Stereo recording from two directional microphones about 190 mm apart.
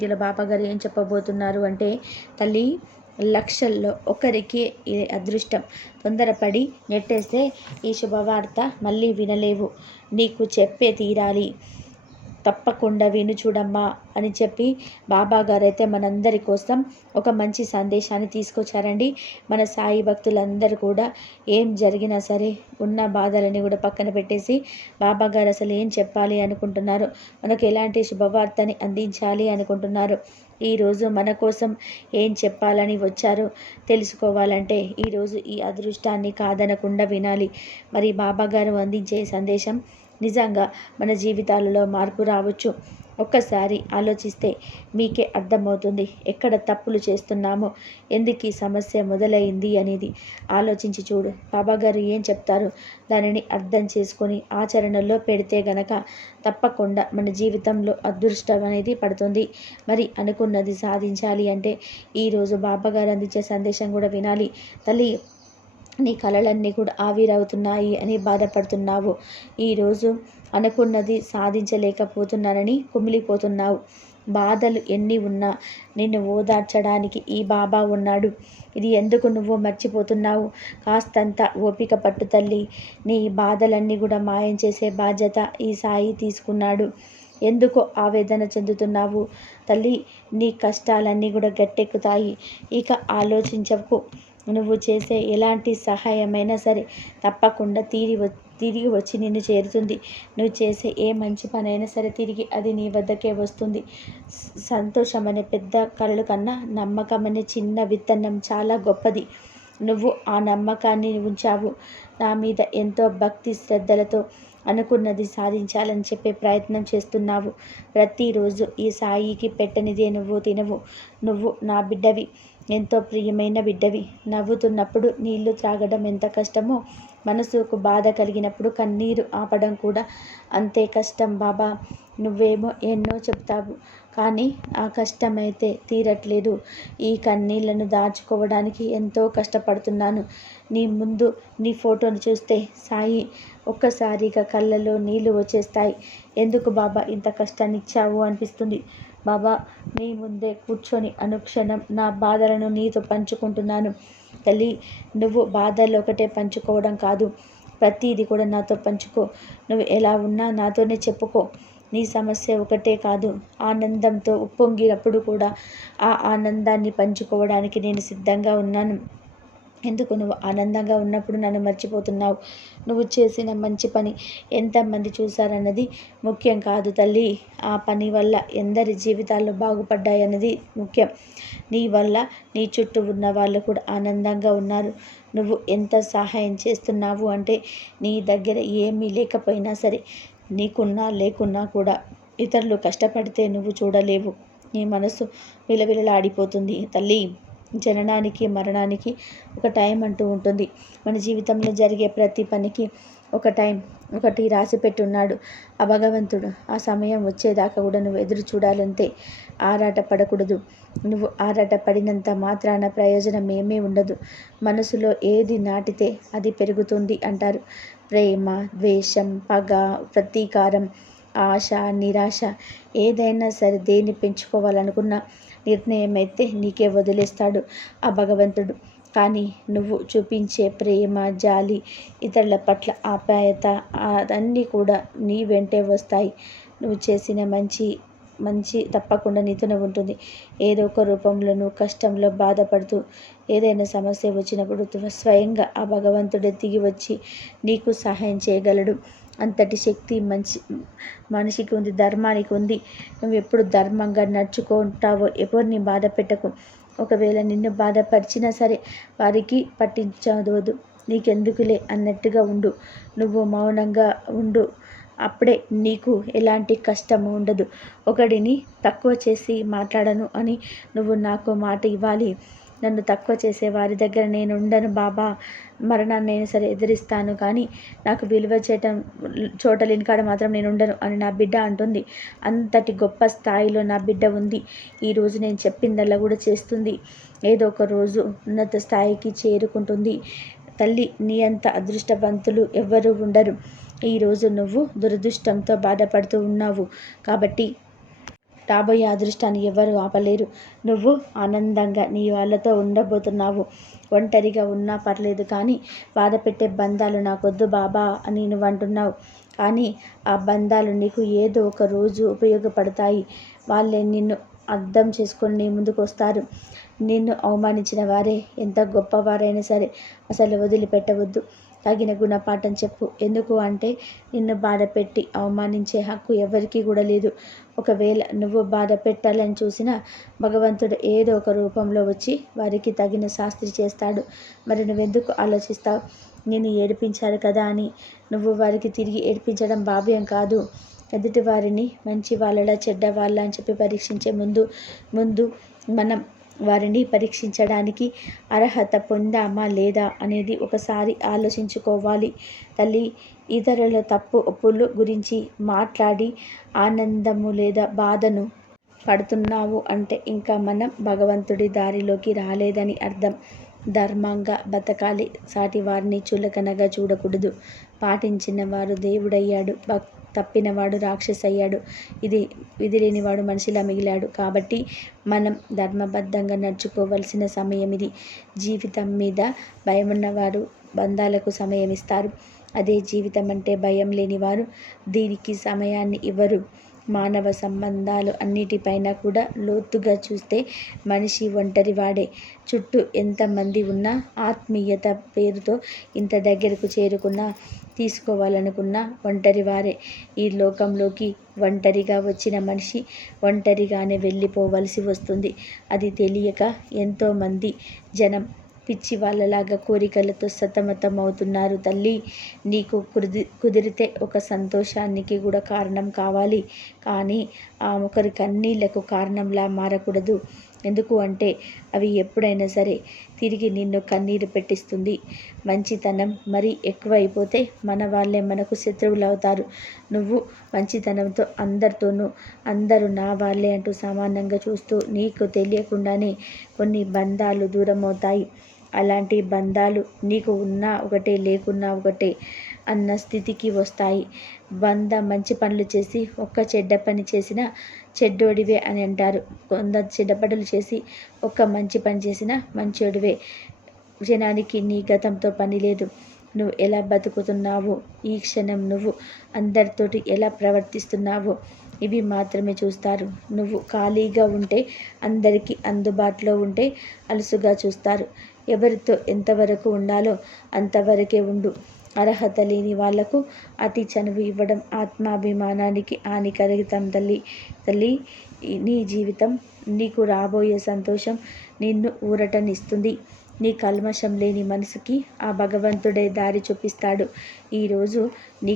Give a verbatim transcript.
ఇలా బాబాగారు ఏం చెప్పబోతున్నారు అంటే, తల్లి లక్షల్లో ఒకరికి అదృష్టం, తొందరపడి నెట్టేస్తే ఈ శుభవార్త మళ్ళీ వినలేవు, నీకు చెప్పే తీరాలి, తప్పకుండా విను చూడమ్మా అని చెప్పి బాబాగారు అయితే మనందరి కోసం ఒక మంచి సందేశాన్ని తీసుకొచ్చారండి. మన సాయి భక్తులందరూ కూడా ఏం జరిగినా సరే ఉన్న బాధలని కూడా పక్కన పెట్టేసి బాబాగారు అసలు ఏం చెప్పాలి అనుకుంటున్నారు, మనకు ఎలాంటి శుభవార్తని అందించాలి అనుకుంటున్నారు, ఈరోజు మన కోసం ఏం చెప్పాలని వచ్చారో తెలుసుకోవాలంటే ఈరోజు ఈ అదృష్టాన్ని కాదనకుండా వినాలి. మరి బాబాగారు అందించే సందేశం నిజంగా మన జీవితాలలో మార్పు రావచ్చు. ఒక్కసారి ఆలోచిస్తే మీకే అర్థమవుతుంది ఎక్కడ తప్పులు చేస్తున్నామో, ఎందుకు ఈ సమస్య మొదలైంది అనేది. ఆలోచించి చూడు, బాబాగారు ఏం చెప్తారు దానిని అర్థం చేసుకొని ఆచరణలో పెడితే గనక తప్పకుండా మన జీవితంలో అదృష్టం అనేది పడుతుంది. మరి అనుకున్నది సాధించాలి అంటే ఈరోజు బాబాగారు అందించే సందేశం కూడా వినాలి. తల్లి, నీ కలలన్నీ కూడా ఆవిరవుతున్నాయి అని బాధపడుతున్నావు, ఈరోజు అనుకున్నది సాధించలేకపోతున్నానని కుమిలిపోతున్నావు. బాధలు ఎన్ని ఉన్నా నిన్ను ఓదార్చడానికి ఈ బాబా ఉన్నాడు. ఇది ఎందుకు నువ్వు మర్చిపోతున్నావు? కాస్తంత ఓపిక పట్టు తల్లి, నీ బాధలన్నీ కూడా మాయం చేసే బాధ్యత ఈ సాయి తీసుకున్నాడు. ఎందుకో ఆవేదన చెందుతున్నావు తల్లి, నీ కష్టాలన్నీ కూడా గట్టెక్కుతాయి. ఇక ఆలోచించకు, నువ్వు చేసే ఎలాంటి సహాయమైనా సరే తప్పకుండా తిరిగి తిరిగి వచ్చి నిన్ను చేరుతుంది. నువ్వు చేసే ఏ మంచి పనైనా సరే తిరిగి అది నీ వద్దకే వస్తుంది. సంతోషం అనే పెద్ద కలలు కన్నా నమ్మకం అనే చిన్న విత్తనం చాలా గొప్పది. నువ్వు ఆ నమ్మకాన్ని ఉంచావు. నా మీద ఎంతో భక్తి శ్రద్ధలతో అనుకున్నది సాధించాలని చెప్పే ప్రయత్నం చేస్తున్నావు. ప్రతిరోజు ఈ సాయికి పెట్టనిదే నువ్వు తినవు. నువ్వు నా బిడ్డవి, ఎంతో ప్రియమైన బిడ్డవి. నవ్వుతున్నప్పుడు నీళ్లు త్రాగడం ఎంత కష్టమో, మనసుకు బాధ కలిగినప్పుడు కన్నీరు ఆపడం కూడా అంతే కష్టం బాబా. నువ్వేమో ఎన్నో చెప్తావు, కానీ ఆ కష్టమైతే తీరట్లేదు. ఈ కన్నీళ్లను దాచుకోవడానికి ఎంతో కష్టపడుతున్నాను. నీ ముందు నీ ఫోటోను చూస్తే సాయి ఒక్కసారిగా కళ్ళలో నీళ్లు వచ్చేస్తాయి. ఎందుకు బాబా ఇంత కష్టాన్ని ఇచ్చావు అనిపిస్తుంది. బాబా, నీ ముందే కూర్చొని అనుక్షణం నా బాధలను నీతో పంచుకుంటున్నాను. తల్లి, నువ్వు బాధలు ఒకటే పంచుకోవడం కాదు, ప్రతిదీ కూడా నాతో పంచుకో. నువ్వు ఎలా ఉన్నా నాతోనే చెప్పుకో. నీ సమస్య ఒకటే కాదు, ఆనందంతో ఉప్పొంగినప్పుడు కూడా ఆ ఆనందాన్ని పంచుకోవడానికి నేను సిద్ధంగా ఉన్నాను. ఎందుకు నువ్వు ఆనందంగా ఉన్నప్పుడు నన్ను మర్చిపోతున్నావు? నువ్వు చేసిన మంచి పని ఎంతమంది చూశారన్నది ముఖ్యం కాదు తల్లి, ఆ పని వల్ల ఎందరి జీవితాల్లో బాగుపడ్డాయన్నది ముఖ్యం. నీ వల్ల నీ చుట్టూ ఉన్న వాళ్ళు కూడా ఆనందంగా ఉన్నారు. నువ్వు ఎంత సహాయం చేస్తున్నావు అంటే, నీ దగ్గర ఏమీ లేకపోయినా సరే, నీకున్నా లేకున్నా కూడా ఇతరులు కష్టపడితే నువ్వు చూడలేవు. నీ మనసు విలవిలలాడిపోతుంది తల్లి. జననానికి మరణానికి ఒక టైం అంటూ ఉంటుంది. మన జీవితంలో జరిగే ప్రతి పనికి ఒక టైం ఒకటి రాసి పెట్టున్నాడు ఆ భగవంతుడు. ఆ సమయం వచ్చేదాకా కూడా నువ్వు ఎదురు చూడాలంతే. ఆరాట పడకూడదు. నువ్వు ఆరాట పడినంత మాత్రాన ప్రయోజనం ఏమీ ఉండదు. మనసులో ఏది నాటితే అది పెరుగుతుంది అంటారు. ప్రేమ, ద్వేషం, పగ, ప్రతీకారం, ఆశ, నిరాశ, ఏదైనా సరే దేన్ని పెంచుకోవాలనుకున్నా నిర్ణయం అయితే నీకే వదిలేస్తాడు ఆ భగవంతుడు. కానీ నువ్వు చూపించే ప్రేమ, జాలి, ఇతరుల పట్ల ఆప్యాయత అదన్నీ కూడా నీ వెంటే వస్తాయి. నువ్వు చేసిన మంచి మంచి తప్పకుండా నీతోనే ఉంటుంది. ఏదో ఒక రూపంలో నువ్వు కష్టంలో బాధపడుతూ ఏదైనా సమస్య వచ్చినప్పుడు స్వయంగా ఆ భగవంతుడే దిగి వచ్చి నీకు సహాయం చేయగలడు. అంతటి శక్తి మంచి మనిషికి ఉంది, ధర్మానికి ఉంది. నువ్వు ఎప్పుడు ధర్మంగా నడుచుకుంటావో ఎవరిని బాధ పెట్టకు. ఒకవేళ నిన్ను బాధపరిచినా సరే వారికి పట్టించవద్దు. నీకెందుకులే అన్నట్టుగా ఉండు. నువ్వు మౌనంగా ఉండు. అప్పుడే నీకు ఎలాంటి కష్టము ఉండదు. ఒకడిని తక్కువ చేసి మాట్లాడను అని నువ్వు నాకు మాట ఇవ్వాలి. నన్ను తక్కువ చేసే వారి దగ్గర నేను ఉండను బాబా. మరణాన్ని నేను సరే ఎదిరిస్తాను, కానీ నాకు విలువ చేయటం చోట లేని కాడ మాత్రం నేను ఉండను అని నా బిడ్డ అంటుంది. అంతటి గొప్ప స్థాయిలో నా బిడ్డ ఉంది. ఈరోజు నేను చెప్పిందల్లా కూడా చేస్తుంది. ఏదో ఒక రోజు ఉన్నత స్థాయికి చేరుకుంటుంది. తల్లి, నీ అంత అదృష్టవంతులు ఎవ్వరూ ఉండరు. ఈరోజు నువ్వు దురదృష్టంతో బాధపడుతూ ఉన్నావు కాబట్టి రాబోయే అదృష్టాన్ని ఎవరు ఆపలేరు. నువ్వు ఆనందంగా నీ వాళ్ళతో ఉండబోతున్నావు. ఒంటరిగా ఉన్నా పర్లేదు, కానీ బాధ పెట్టే బంధాలు నాకొద్దు బాబా అని నువ్వు అంటున్నావు. కానీ ఆ బంధాలు నీకు ఏదో ఒక రోజు ఉపయోగపడతాయి. వాళ్ళే నిన్ను అర్థం చేసుకొని నీ ముందుకు వస్తారు. నిన్ను అవమానించిన వారే ఎంత గొప్పవారైనా సరే అసలు వదిలిపెట్టవద్దు. తగిన గుణపాఠం చెప్పు. ఎందుకు అంటే నిన్ను బాధ పెట్టి అవమానించే హక్కు ఎవరికీ కూడా లేదు. ఒకవేళ నువ్వు బాధ పెట్టాలని చూసినా భగవంతుడు ఏదో ఒక రూపంలో వచ్చి వారికి తగిన శాస్త్రి చేస్తాడు. మరి నువ్వెందుకు ఆలోచిస్తావు? నేను ఏడిపించారు కదా అని నువ్వు వారికి తిరిగి ఏడిపించడం భావ్యం కాదు. ఎదుటి వారిని మంచి వాళ్ళలా చెడ్డ వాళ్ళ అని చెప్పి పరీక్షించే ముందు ముందు మనం వారిని పరీక్షించడానికి అర్హత పొందామా లేదా అనేది ఒకసారి ఆలోచించుకోవాలి. తల్లి, ఇతరుల తప్పు ఒప్పుల గురించి మాట్లాడి ఆనందము లేదా బాధను పడుతున్నావు అంటే ఇంకా మనం భగవంతుడి దారిలోకి రాలేదని అర్థం. ధర్మంగా బతకాలి. సాటి వారిని చులకనగా చూడకూడదు. పాటించిన వారు దేవుడయ్యాడు, భక్ తప్పినవాడు రాక్షస అయ్యాడు, ఇది విధి లేనివాడు మనిషిలా మిగిలాడు. కాబట్టి మనం ధర్మబద్ధంగా నడుచుకోవలసిన సమయం ఇది. జీవితం మీద భయం ఉన్నవారు బంధాలకు సమయం ఇస్తారు. అదే జీవితం అంటే భయం లేనివారు దీనికి సమయాన్ని ఇవ్వరు. మానవ సంబంధాలు అన్నిటిపైన కూడా లోతుగా చూస్తే మనిషి ఒంటరివాడే. చుట్టూ ఎంతమంది ఉన్నా, ఆత్మీయత పేరుతో ఇంత దగ్గరకు చేరుకున్నా, తీసుకోవాలనుకున్న ఒంటరివారే. ఈ లోకంలోకి ఒంటరిగా వచ్చిన మనిషి ఒంటరిగానే వెళ్ళిపోవలసి వస్తుంది. అది తెలియక ఎంతోమంది జనం పిచ్చి వాళ్ళలాగా కోరికలతో సతమతం అవుతున్నారు. తల్లి, నీకు కుది కుదిరితే ఒక సంతోషానికి కూడా కారణం కావాలి, కానీ ఆ ఒకరి కన్నీళ్లకు కారణంలా మారకూడదు. ఎందుకు అంటే అవి ఎప్పుడైనా సరే తిరిగి నిన్ను కన్నీరు పెట్టిస్తుంది. మంచితనం మరీ ఎక్కువైపోతే మన వాళ్ళే మనకు శత్రువులు అవుతారు. నువ్వు మంచితనంతో అందరితోనూ అందరూ నా వాళ్ళే అంటూ సమానంగా చూస్తూ నీకు తెలియకుండానే కొన్ని బంధాలు దూరం అవుతాయి. అలాంటి బంధాలు నీకు ఉన్నా ఒకటే, లేకున్నా ఒకటే అన్న స్థితికి వస్తాయి. వంద మంచి పనులు చేసి ఒక్క చెడ్డ పని చేసినా చెడ్డోడివే అని అంటారు. వంద చెడ్డ పనులు చేసి ఒక్క మంచి పని చేసినా మంచోడివే. జనానికి నీ గతంతో పని లేదు. నువ్వు ఎలా బతుకుతున్నావు, ఈ క్షణం నువ్వు అందరితోటి ఎలా ప్రవర్తిస్తున్నావు, ఇవి మాత్రమే చూస్తారు. నువ్వు ఖాళీగా ఉంటే, అందరికీ అందుబాటులో ఉంటే అలుసుగా చూస్తారు. ఎవరితో ఎంతవరకు ఉండాలో అంతవరకే ఉండు. అర్హత లేని వాళ్లకు అతి చనువు ఇవ్వడం ఆత్మాభిమానానికి హానికరం. తల్లి తల్లి నీ జీవితం, నీకు రాబోయే సంతోషం నిన్ను ఊరటనిస్తుంది. నీ కల్మషం లేని మనసుకి ఆ భగవంతుడే దారి చూపిస్తాడు. ఈరోజు నీ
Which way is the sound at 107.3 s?
15° left (ahead or behind).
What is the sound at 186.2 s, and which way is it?
A woman's voice, 15° left (ahead or behind).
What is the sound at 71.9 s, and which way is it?
Speech, 35° left (ahead or behind).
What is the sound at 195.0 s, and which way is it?
A woman's voice, 35° left (ahead or behind).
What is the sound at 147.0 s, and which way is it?
Speech, 35° left (ahead or behind).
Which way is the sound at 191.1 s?
15° left (ahead or behind).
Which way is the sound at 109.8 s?
15° left (ahead or behind).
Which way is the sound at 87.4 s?
10° left (ahead or behind).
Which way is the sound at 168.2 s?
35° left (ahead or behind).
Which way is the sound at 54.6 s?
15° left (ahead or behind).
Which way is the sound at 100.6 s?
20° left (ahead or behind).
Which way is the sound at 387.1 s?
20° left (ahead or behind).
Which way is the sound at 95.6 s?
30° left (ahead or behind).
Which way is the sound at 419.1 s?
20° left (ahead or behind).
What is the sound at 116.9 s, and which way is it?
Speech, 30° left (ahead or behind).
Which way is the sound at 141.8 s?
30° left (ahead or behind).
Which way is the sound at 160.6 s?
35° left (ahead or behind).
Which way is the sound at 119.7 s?
30° left (ahead or behind).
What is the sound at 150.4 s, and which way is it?
A woman's voice, 20° left (ahead or behind).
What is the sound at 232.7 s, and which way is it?
A woman's voice, 20° left (ahead or behind).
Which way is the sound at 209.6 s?
15° left (ahead or behind).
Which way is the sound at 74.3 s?
20° left (ahead or behind).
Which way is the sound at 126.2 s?
15° left (ahead or behind).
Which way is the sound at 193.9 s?
15° left (ahead or behind).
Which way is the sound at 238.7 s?
15° left (ahead or behind).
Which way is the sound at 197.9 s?
35° left (ahead or behind).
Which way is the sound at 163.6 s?
20° left (ahead or behind).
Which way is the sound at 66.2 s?
15° left (ahead or behind).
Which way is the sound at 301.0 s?
35° left (ahead or behind).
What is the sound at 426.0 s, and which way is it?
Speech, 20° left (ahead or behind).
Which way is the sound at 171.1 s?
20° left (ahead or behind).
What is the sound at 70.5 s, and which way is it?
A woman's voice, 20° left (ahead or behind).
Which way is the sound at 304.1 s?
15° left (ahead or behind).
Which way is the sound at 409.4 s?
20° left (ahead or behind).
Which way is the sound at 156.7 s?
25° left (ahead or behind).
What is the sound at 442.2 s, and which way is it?
A woman's voice, 15° left (ahead or behind).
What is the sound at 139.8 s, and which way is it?
A woman's voice, 15° left (ahead or behind).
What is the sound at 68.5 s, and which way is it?
Speech, 35° left (ahead or behind).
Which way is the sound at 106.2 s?
35° left (ahead or behind).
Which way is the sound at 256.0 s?
10° left (ahead or behind).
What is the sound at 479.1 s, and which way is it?
A woman's voice, 15° left (ahead or behind).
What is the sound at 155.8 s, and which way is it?
A woman's voice, 15° left (ahead or behind).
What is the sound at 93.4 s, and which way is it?
Speech, 10° left (ahead or behind).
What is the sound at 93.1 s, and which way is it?
A woman's voice, 25° left (ahead or behind).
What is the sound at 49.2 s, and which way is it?
A woman's voice, 15° left (ahead or behind).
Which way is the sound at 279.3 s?
10° left (ahead or behind).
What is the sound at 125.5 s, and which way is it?
Speech, 30° left (ahead or behind).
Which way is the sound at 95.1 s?
15° left (ahead or behind).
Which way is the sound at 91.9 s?
30° left (ahead or behind).